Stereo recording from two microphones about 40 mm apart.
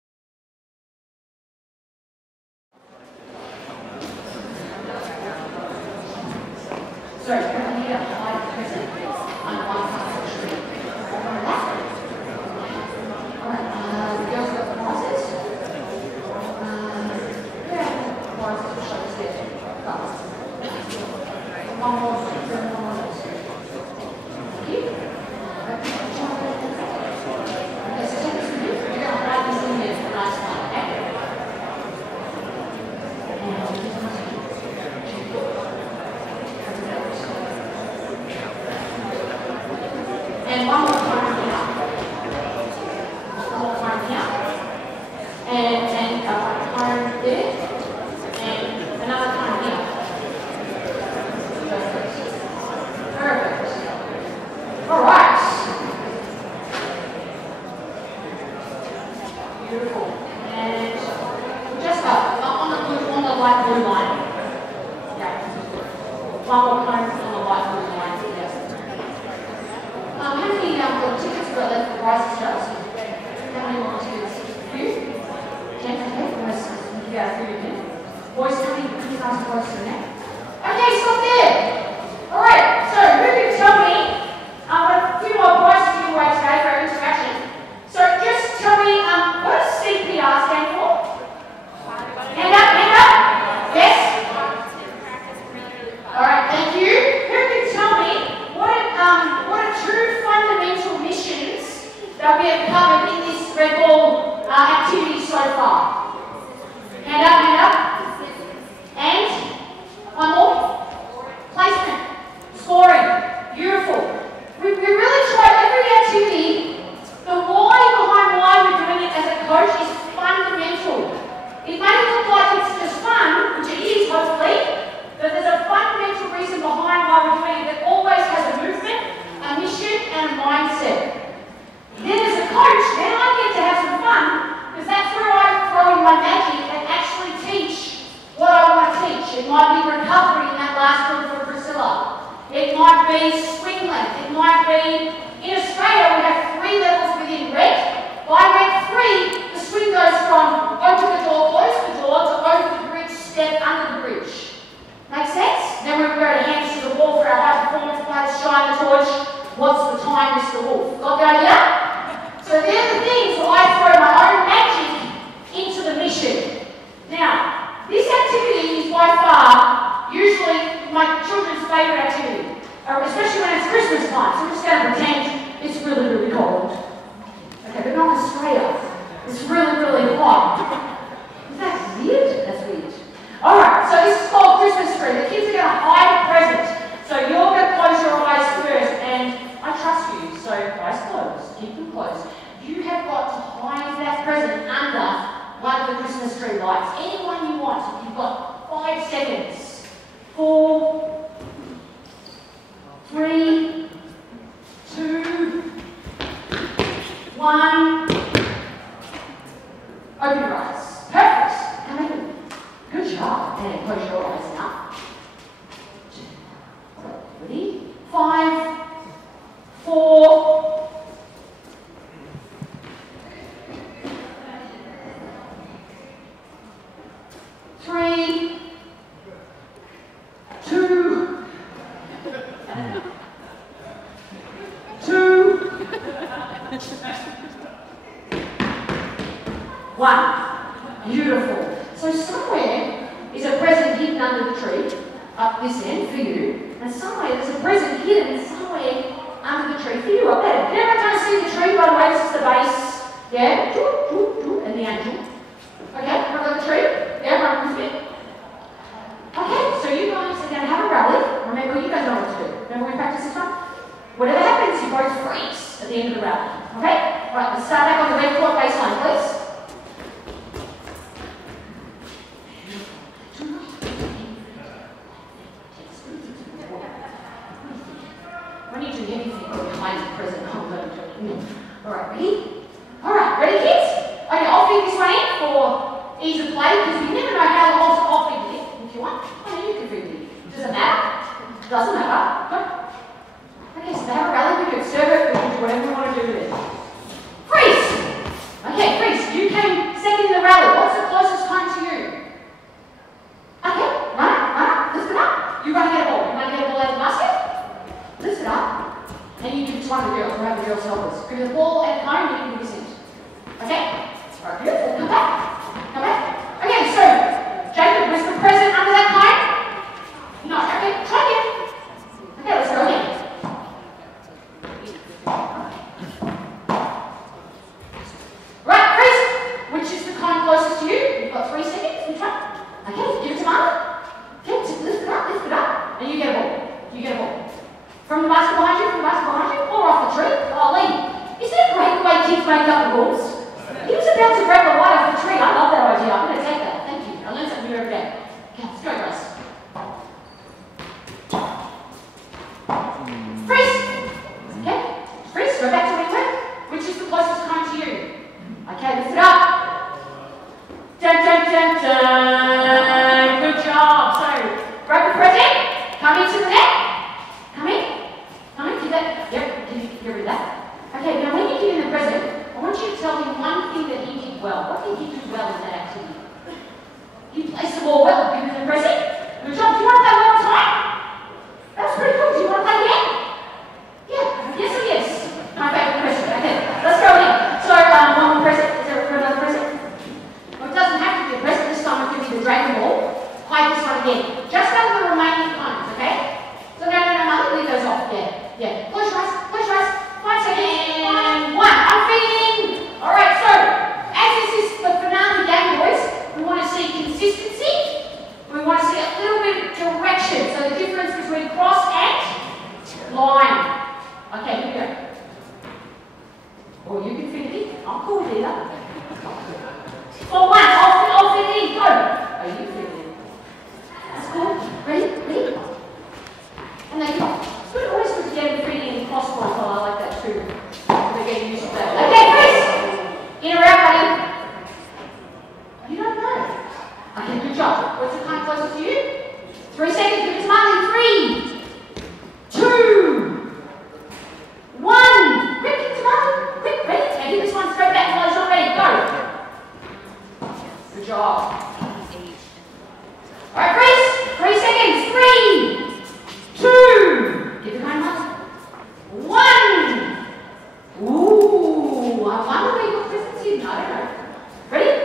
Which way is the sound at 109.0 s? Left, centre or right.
Centre.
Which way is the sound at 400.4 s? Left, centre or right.
Centre.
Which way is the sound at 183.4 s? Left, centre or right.
Centre.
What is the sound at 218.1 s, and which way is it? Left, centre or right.
Child singing, centre.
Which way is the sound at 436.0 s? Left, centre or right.
Centre.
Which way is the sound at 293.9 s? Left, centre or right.
Centre.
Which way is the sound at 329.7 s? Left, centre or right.
Centre.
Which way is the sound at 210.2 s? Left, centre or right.
Centre.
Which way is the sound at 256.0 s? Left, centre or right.
Centre.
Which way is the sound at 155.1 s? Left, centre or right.
Centre.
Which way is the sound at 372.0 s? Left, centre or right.
Centre.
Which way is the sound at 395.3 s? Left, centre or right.
Centre.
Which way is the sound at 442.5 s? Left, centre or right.
Centre.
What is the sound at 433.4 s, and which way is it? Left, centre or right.
Child singing, centre.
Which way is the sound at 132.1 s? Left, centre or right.
Centre.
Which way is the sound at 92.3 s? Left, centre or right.
Centre.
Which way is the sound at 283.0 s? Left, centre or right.
Centre.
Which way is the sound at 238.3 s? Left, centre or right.
Centre.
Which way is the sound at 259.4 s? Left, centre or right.
Centre.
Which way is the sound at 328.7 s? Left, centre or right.
Centre.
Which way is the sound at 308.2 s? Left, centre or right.
Centre.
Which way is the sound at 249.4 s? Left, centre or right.
Centre.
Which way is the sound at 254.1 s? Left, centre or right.
Centre.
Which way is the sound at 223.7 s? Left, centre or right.
Centre.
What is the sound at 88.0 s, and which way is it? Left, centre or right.
Bow-wow, centre.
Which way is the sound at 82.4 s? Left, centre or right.
Centre.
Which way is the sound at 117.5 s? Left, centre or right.
Centre.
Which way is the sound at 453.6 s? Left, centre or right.
Centre.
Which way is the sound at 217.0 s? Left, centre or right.
Centre.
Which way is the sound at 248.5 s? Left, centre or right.
Centre.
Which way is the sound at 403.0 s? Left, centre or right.
Centre.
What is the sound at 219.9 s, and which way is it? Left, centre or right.
Female singing, centre.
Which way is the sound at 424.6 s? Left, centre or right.
Centre.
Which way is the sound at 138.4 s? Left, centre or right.
Centre.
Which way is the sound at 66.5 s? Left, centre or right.
Centre.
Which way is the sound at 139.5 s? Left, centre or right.
Centre.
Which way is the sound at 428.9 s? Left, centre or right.
Centre.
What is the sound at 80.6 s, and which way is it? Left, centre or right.
Children playing, centre.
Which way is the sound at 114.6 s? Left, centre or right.
Centre.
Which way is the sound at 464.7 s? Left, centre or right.
Centre.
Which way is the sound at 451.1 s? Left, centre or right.
Centre.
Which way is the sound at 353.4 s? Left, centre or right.
Centre.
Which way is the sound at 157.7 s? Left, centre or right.
Centre.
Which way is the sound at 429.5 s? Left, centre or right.
Centre.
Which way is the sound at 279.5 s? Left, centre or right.
Centre.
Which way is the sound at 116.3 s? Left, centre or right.
Centre.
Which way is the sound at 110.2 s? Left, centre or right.
Centre.